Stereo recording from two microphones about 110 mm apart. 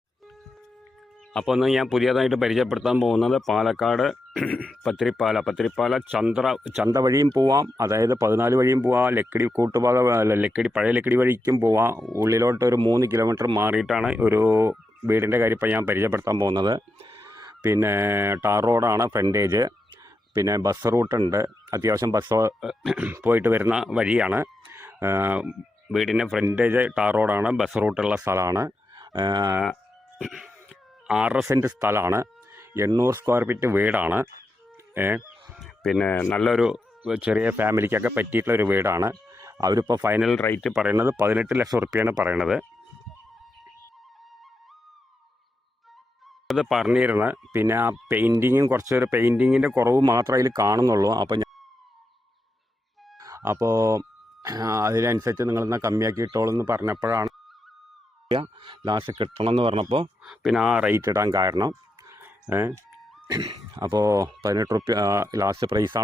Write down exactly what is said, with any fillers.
അപ്പോൾ ഒന്ന് ഞാൻ പുതിയതായിട്ട് പരിചയപ്പെടുത്താൻ പോകുന്നത് പാലക്കാട് പത്തിരിപ്പാല പത്തിരിപ്പാല ചന്ദ്ര ചന്ത വഴിയും പോവാം, അതായത് പതിനാല് വഴിയും പോവാം, ലക്കിടി കൂട്ടുഭാഗ ലക്കിടി പഴയ ലക്കിടി വഴിക്കും പോവാം. ഉള്ളിലോട്ട് ഒരു മൂന്ന് കിലോമീറ്റർ മാറിയിട്ടാണ് ഒരു വീടിൻ്റെ കാര്യം ഇപ്പോൾ ഞാൻ പരിചയപ്പെടുത്താൻ പോകുന്നത്. പിന്നെ ടാർ റോഡാണ് ഫ്രണ്ടേജ്. പിന്നെ ബസ് റൂട്ടുണ്ട്, അത്യാവശ്യം ബസ് പോയിട്ട് വരുന്ന വഴിയാണ്. വീടിൻ്റെ ഫ്രണ്ടേജ് ടാർ റോഡാണ്, ബസ് റൂട്ടുള്ള സ്ഥലമാണ്. ആറര സെൻറ്റ് സ്ഥലമാണ്, എണ്ണൂറ് സ്ക്വയർ ഫീറ്റ് വീടാണ്. പിന്നെ നല്ലൊരു ചെറിയ ഫാമിലിക്കൊക്കെ പറ്റിയിട്ടുള്ളൊരു വീടാണ്. അവരിപ്പോൾ ഫൈനൽ റേറ്റ് പറയുന്നത് പതിനെട്ട് ലക്ഷം റുപ്യാണ് പറയണത്. അത് പറഞ്ഞിരുന്നത് പിന്നെ ആ പെയിൻറ്റിങ്ങും കുറച്ചൊരു പെയിൻറ്റിങ്ങിൻ്റെ കുറവ് മാത്രമേ അതിൽ കാണുന്നുള്ളൂ. അപ്പോൾ ഞാൻ അപ്പോൾ അതിനനുസരിച്ച് നിങ്ങളെന്നാൽ കമ്മിയാക്കി ഇട്ടോളെന്ന് പറഞ്ഞപ്പോഴാണ് ലാസ്റ്റ് കിട്ടണമെന്ന് പറഞ്ഞപ്പോൾ പിന്നെ ആ റേറ്റ് ഇടാൻ കാരണം. അപ്പോൾ പതിനെട്ട് റുപ്യ ലാസ്റ്റ് പ്രൈസാണ്.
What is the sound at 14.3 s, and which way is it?
Speech, 20° right (ahead or behind).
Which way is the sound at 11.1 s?
20° right (ahead or behind).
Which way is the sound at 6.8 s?
30° right (ahead or behind).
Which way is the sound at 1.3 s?
5° left (ahead or behind).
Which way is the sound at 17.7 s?
25° right (ahead or behind).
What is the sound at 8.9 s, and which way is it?
Speech, 20° right (ahead or behind).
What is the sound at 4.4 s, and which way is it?
Speech, 15° left (ahead or behind).